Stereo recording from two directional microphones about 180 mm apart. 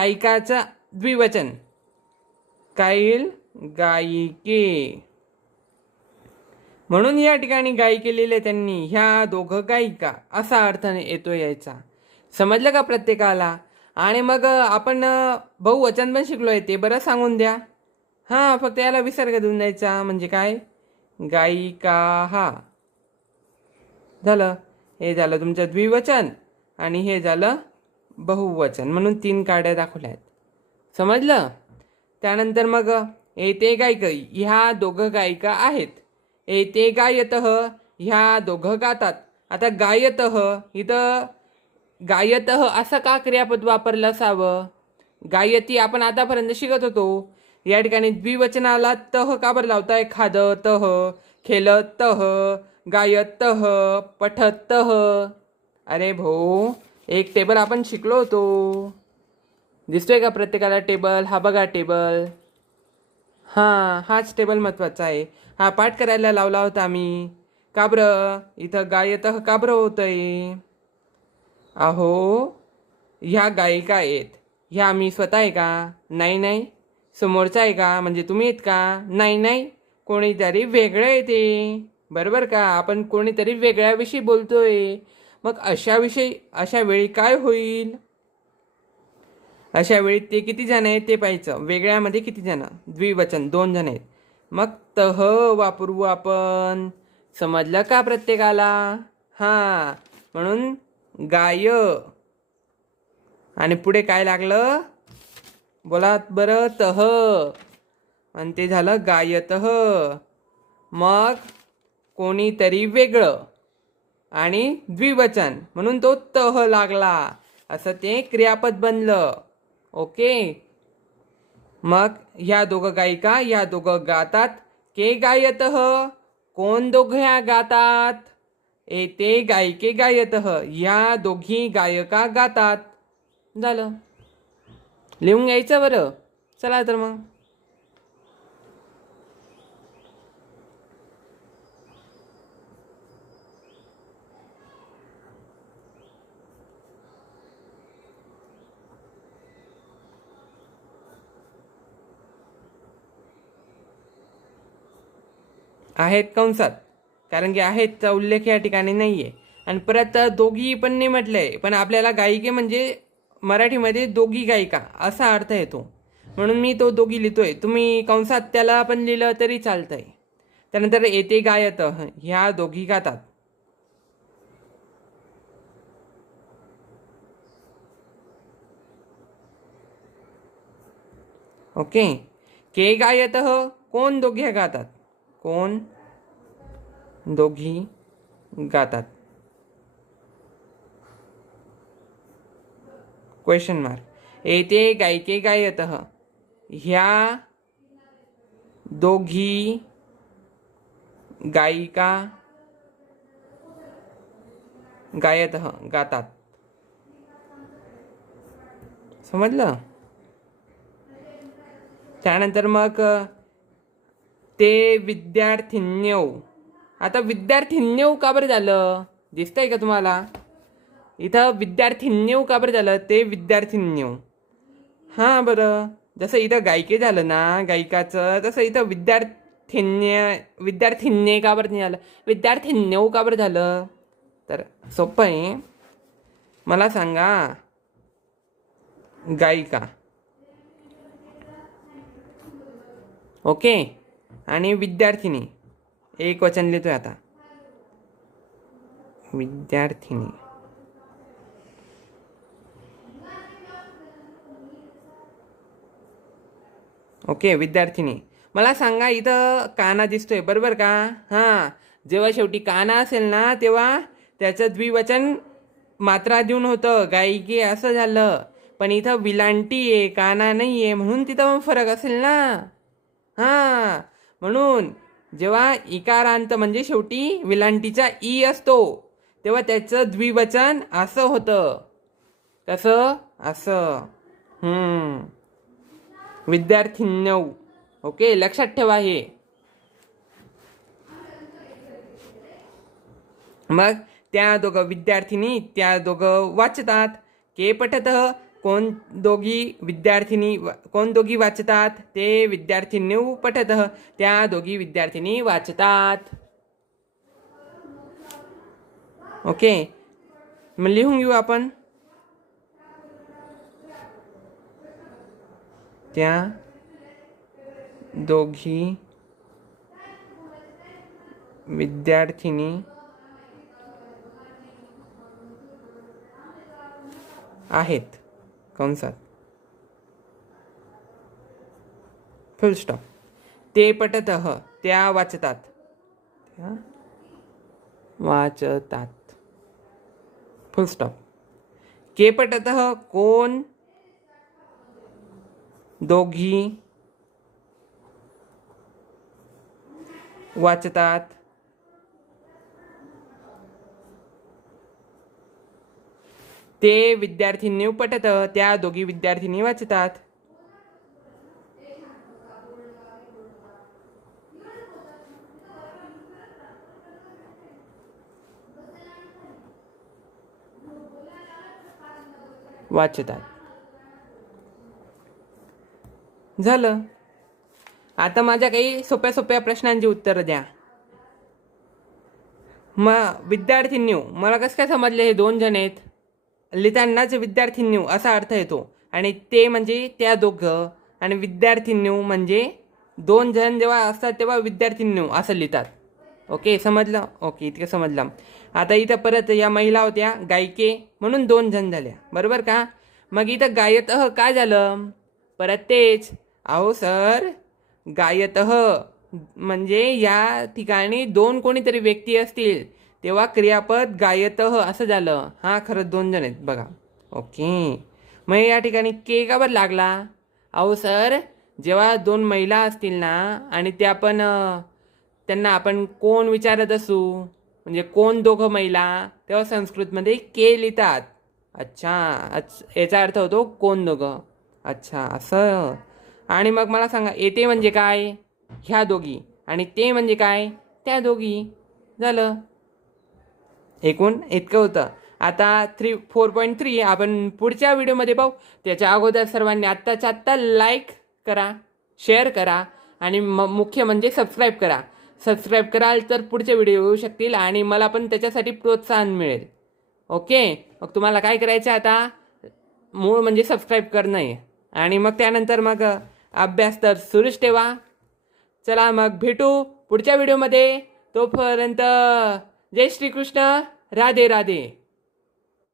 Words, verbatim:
गायिकाचं द्विवचन गाईल, गायिके. म्हणून या ठिकाणी गायिके लिहिले त्यांनी, ह्या दोघं गायिका असा अर्थ येतो यायचा. समजलं का प्रत्येकाला? आणि मग आपण बहुवचन पण शिकलो आहे, ते बरं सांगून द्या. हां, फक्त याला विसर्ग देऊन द्यायचा. म्हणजे काय? गायिका हा झालं. हे झालं तुमचं द्विवचन आणि हे झालं बहुवचन. म्हणून तीन काड्या दाखवल्या आहेत. समजलं? त्यानंतर मग एते गायिका, ह्या दोघं गायिका आहेत. एते गायतः, ह्या दोघं गातात. आता गायतः इथं गायतः असं का क्रियापद वापरलं असावं? गायती आपण आतापर्यंत शिकत होतो. या ठिकाणी द्विवचनाला तह का बरं लावताय? खादतः, खेलतः, गायतः, पठतः. अरे भाऊ, एक टेबल आपण शिकलो होतो. दिसतोय का प्रत्येकाला टेबल? हा बघा टेबल. हां, हाच टेबल महत्त्वाचा आहे. हा पाठ करायला लावला होता आम्ही. का बरं इथं गायतः का बरं होतंय? अहो, ह्या गायिका आहेत. ह्या आम्ही स्वतः आहे का? नाही नाही. समोरचा आहे का? म्हणजे तुम्ही आहेत का? नाही नाही. कोणीतरी वेगळं येते. बरोबर का? आपण कोणीतरी वेगळ्याविषयी बोलतोय. मग अशाविषयी अशा वेळी काय होईल? अशा वेळी ते किती जण आहेत ते पाहायचं. वेगळ्यामध्ये किती जण? द्विवचन दोन जण आहेत. मग तह वापरू आपण. समजलं का प्रत्येकाला? हां, म्हणून गाय आणि पुढे काय लागलं? बोला बरं. तह आणि ते झालं गायतः. मग कोणीतरी वेगळं आणि द्विवचन म्हणून तो तह लागला. असं ते क्रियापद बनलं. ओके. मग ह्या दोघं गायिका, ह्या दोघं गातात. के गायतः, कोण दोघं ह्या गातात? एते गायिके गायतः, ह्या दोघी गायका गातात. झालं. लिहून घ्यायचं बरं. चला तर मग. आहेत कंसात, कारण की आहेतचा उल्लेख या ठिकाणी नाही आहे. आणि परत दोघी पण नाही म्हटलं आहे, पण आपल्याला गायिके म्हणजे मराठीमध्ये दोघी गायिका असा अर्थ येतो. म्हणून मी तो दोघी लिहितोय. तुम्ही कंसात त्याला पण लिहिलं तरी चालतं आहे. त्यानंतर एते गायतः, ह्या दोघी गातात. ओके. के गायतः, कोण दोघे गातात? कोण दोघी गातात? Question mark. एते गायिके गायतः, ह्या दोघी गायिका गायतः गातात. समजलं? त्यानंतर मग ते विद्यार्थिन्यौ. आता विद्यार्थिन्यौ का बरं झालं? दिसतंय का तुम्हाला? इथं विद्यार्थिन्यौ का बरं झालं? ते विद्यार्थिन्यौ. हां बरं, जसं इथं गायिके झालं ना गायिकाचं, तसं इथं विद्यार्थिन्य विद्यार्थिन्ये का बरं नाही झालं? विद्यार्थिन्यौ का बरं झालं? तर सोपं आहे. मला सांगा, गायिका. ओके. आणि विद्यार्थिनी एक वचन लिहितोय आता. विद्यार्थिनी. ओके विद्यार्थिनी. मला सांगा इथं काना दिसतोय बरोबर का? हां, जेव्हा शेवटी काना असेल ना तेव्हा त्याचं द्विवचन मात्रा देऊन होतं गायिके असं झालं. पण इथं विलांटी आहे, काना नाही आहे, म्हणून तिथं फरक असेल ना. हां, म्हणून जेव्हा इकारांत म्हणजे शेवटी विलांटीचा ई असतो तेव्हा त्याचं द्विवचन असं होतं. कसं? असं. हम्म विद्यार्थिन्यौ. ओके, लक्षात ठेवा हे. मग त्या दोघं विद्यार्थिनी त्या दोघं वाचतात. के पठत. कोण दोघी विद्यार्थिनी कोण दोघी वाचतात? ते विद्यार्थिन्यौ पठत. त्या दोघी विद्यार्थिनी वाचतात. ओके, मग लिहून घेऊ आपण. त्या दोघी विद्यार्थिनी आहेत कंसात. फुल स्टॉप. ते पठतः. त्या वाचतात. त्या वाचतात. फुल स्टॉप. के पठतः. कोण दोघी वाचतात. ते विद्यार्थिनी पठत. त्या दोघी विद्यार्थिनी वाचतात. वाचतात. झालं. आता माझ्या काही सोप्या सोप्या प्रश्नांची उत्तरं द्या. मग विद्यार्थिन्यू मला कसं काय समजले हे दोन जण आहेत? लिहितानाच विद्यार्थिन्यू असा अर्थ येतो आणि ते म्हणजे त्या दोघं आणि विद्यार्थिन्यू म्हणजे दोन जण जेव्हा असतात तेव्हा विद्यार्थिन्यू असं लिहितात. ओके, समजलं? ओके, इतकं समजलं. आता इथं परत या महिला होत्या गायिके म्हणून दोन जण झाल्या बरोबर का? मग इथं गायतः काय झालं? परत तेच. अहो सर, गायतः म्हणजे या ठिकाणी दोन कोणीतरी व्यक्ती असतील तेव्हा क्रियापद गायतः असं झालं. हां, खरंच दोन जण आहेत बघा. ओके, मग या ठिकाणी के का बरं लागला? अहो सर, जेव्हा दोन महिला असतील ना आणि त्या पण त्यांना आपण कोण विचारत असू म्हणजे कोण दोघं महिला तेव्हा संस्कृतमध्ये के लिहितात. अच्छा, याचा अर्थ होतो कोण दोघं. अच्छा, असं. आणि मग मला सांगा येते म्हणजे काय? ह्या दोघी. आणि ते म्हणजे काय? त्या दोघी. झालं. एकूण इतकं होतं. आता थ्री फोर पॉईंट थ्री आपण पुढच्या व्हिडिओमध्ये पाहू. त्याच्या अगोदर सर्वांनी आत्ताच्या आत्ता लाईक करा, शेअर करा आणि म मुख्य म्हणजे सबस्क्राईब करा. सबस्क्राईब कराल तर पुढचे व्हिडिओ येऊ शकतील आणि मला पण त्याच्यासाठी प्रोत्साहन मिळेल. ओके, मग तुम्हाला काय करायचं आता? मूळ म्हणजे सबस्क्राईब करणं आहे आणि मग त्यानंतर मग अभ्यास तर सुरूच ठेवा. चला मग भेटू पुढच्या व्हिडिओमध्ये. तोपर्यंत जय श्रीकृष्ण. राधे राधे.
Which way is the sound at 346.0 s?
40° right (ahead or behind).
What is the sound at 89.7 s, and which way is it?
Speech, 30° right (ahead or behind).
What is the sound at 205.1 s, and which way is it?
Speech, 35° right (ahead or behind).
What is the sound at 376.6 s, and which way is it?
Speech, 35° right (ahead or behind).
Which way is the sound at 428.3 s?
40° right (ahead or behind).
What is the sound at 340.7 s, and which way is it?
Speech, 35° right (ahead or behind).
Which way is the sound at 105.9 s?
35° right (ahead or behind).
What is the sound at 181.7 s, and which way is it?
Speech, 35° right (ahead or behind).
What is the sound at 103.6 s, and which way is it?
Speech, 40° right (ahead or behind).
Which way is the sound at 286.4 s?
30° right (ahead or behind).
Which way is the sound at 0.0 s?
30° right (ahead or behind).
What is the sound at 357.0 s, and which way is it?
Speech, 35° right (ahead or behind).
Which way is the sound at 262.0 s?
40° right (ahead or behind).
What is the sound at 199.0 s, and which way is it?
Speech, 35° right (ahead or behind).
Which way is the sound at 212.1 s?
35° right (ahead or behind).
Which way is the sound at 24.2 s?
30° right (ahead or behind).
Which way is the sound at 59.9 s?
25° right (ahead or behind).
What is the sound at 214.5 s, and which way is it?
Speech, 35° right (ahead or behind).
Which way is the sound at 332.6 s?
45° right (ahead or behind).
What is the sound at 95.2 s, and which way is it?
Speech, 30° right (ahead or behind).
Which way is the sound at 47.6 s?
30° right (ahead or behind).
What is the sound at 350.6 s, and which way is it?
Speech, 35° right (ahead or behind).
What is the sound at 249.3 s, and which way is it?
Speech, 40° right (ahead or behind).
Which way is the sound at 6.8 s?
35° right (ahead or behind).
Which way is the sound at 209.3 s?
40° right (ahead or behind).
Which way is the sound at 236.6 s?
35° right (ahead or behind).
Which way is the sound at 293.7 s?
40° right (ahead or behind).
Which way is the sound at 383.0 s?
35° right (ahead or behind).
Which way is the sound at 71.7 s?
30° right (ahead or behind).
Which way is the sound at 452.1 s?
30° right (ahead or behind).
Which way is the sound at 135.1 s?
35° right (ahead or behind).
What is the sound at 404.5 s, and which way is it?
Speech, 40° right (ahead or behind).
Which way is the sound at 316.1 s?
40° right (ahead or behind).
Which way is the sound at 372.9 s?
35° right (ahead or behind).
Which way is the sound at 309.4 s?
40° right (ahead or behind).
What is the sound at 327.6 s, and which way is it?
Speech, 35° right (ahead or behind).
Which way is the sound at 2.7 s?
35° right (ahead or behind).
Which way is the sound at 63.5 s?
25° right (ahead or behind).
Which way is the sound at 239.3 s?
40° right (ahead or behind).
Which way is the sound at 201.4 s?
35° right (ahead or behind).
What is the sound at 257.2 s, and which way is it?
Speech, 40° right (ahead or behind).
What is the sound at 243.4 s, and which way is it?
Speech, 35° right (ahead or behind).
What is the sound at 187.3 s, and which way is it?
Speech, 40° right (ahead or behind).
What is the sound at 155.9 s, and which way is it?
Speech, 35° right (ahead or behind).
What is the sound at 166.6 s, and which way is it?
Speech, 40° right (ahead or behind).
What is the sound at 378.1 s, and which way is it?
Speech, 30° right (ahead or behind).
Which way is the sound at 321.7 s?
40° right (ahead or behind).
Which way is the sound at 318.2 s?
45° right (ahead or behind).